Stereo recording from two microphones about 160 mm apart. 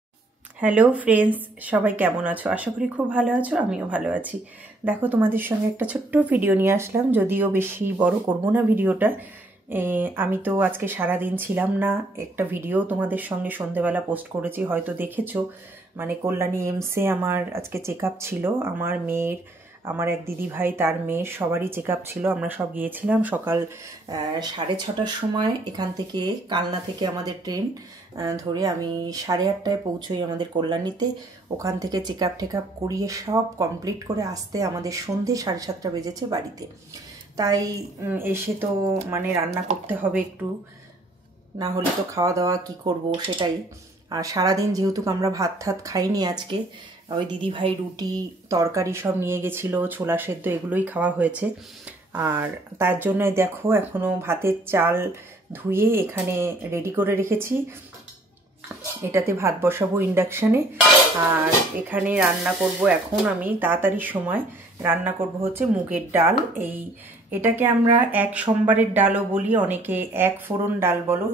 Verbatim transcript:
Hello friends, সবাই কেমন আছো? আশা করি খুব ভালো আছো, আমিও ভালো আছি। দেখো, তোমাদের সঙ্গে একটা ছোট্ট ভিডিও নিয়ে আসলাম, যদিও বেশি বড় করব না ভিডিওটা। আমি তো আজকে সারা দিন ছিলাম না, একটা ভিডিও তোমাদের সঙ্গে সন্ধেবেলা পোস্ট করেছি, হয়তো দেখেছো। মানে কল্যাণী এমসে আমার আজকে চেক আপ ছিল, আমার মেয়ের, আমার এক দিদি ভাই, তার মেয়ের, সবারই চেক আপ ছিল। আমরা সব গিয়েছিলাম সকাল সাড়ে ছটার সময়। এখান থেকে কালনা থেকে আমাদের ট্রেন ধরে আমি সাড়ে আটটায় পৌঁছই আমাদের কল্যাণীতে। ওখান থেকে চেক আপ টেক আপ করিয়ে সব কমপ্লিট করে আসতে আমাদের সন্ধে সাড়ে সাতটা বেজেছে বাড়িতে। তাই এসে তো মানে রান্না করতে হবে একটু, না হলে তো খাওয়া দাওয়া কি করব সেটাই। আর সারাদিন যেহেতু আমরা ভাত ঠাত খাইনি আজকে, ওই দিদিভাই রুটি তরকারি সব নিয়ে গেছিলো, ছোলা সেদ্ধ এগুলোই খাওয়া হয়েছে। আর তার জন্য দেখো এখনও ভাতের চাল ধুয়ে এখানে রেডি করে রেখেছি। এটাতে ভাত বসাবো ইন্ডাকশানে। আর এখানে রান্না করব এখন আমি তাড়াতাড়ি সময় রান্না করব হচ্ছে মুগের ডাল। এই এটাকে আমরা এক সোমবারের ডালও বলি, অনেকে এক ফোড়ন ডাল বলো।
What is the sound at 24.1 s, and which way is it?
Speech, 25° right (ahead or behind).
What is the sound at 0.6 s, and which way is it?
Speech, 10° right (ahead or behind).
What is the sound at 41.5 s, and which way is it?
Speech, 25° right (ahead or behind).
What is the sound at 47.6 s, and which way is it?
Speech, 30° right (ahead or behind).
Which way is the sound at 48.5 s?
20° right (ahead or behind).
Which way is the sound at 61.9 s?
10° right (ahead or behind).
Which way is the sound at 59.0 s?
15° right (ahead or behind).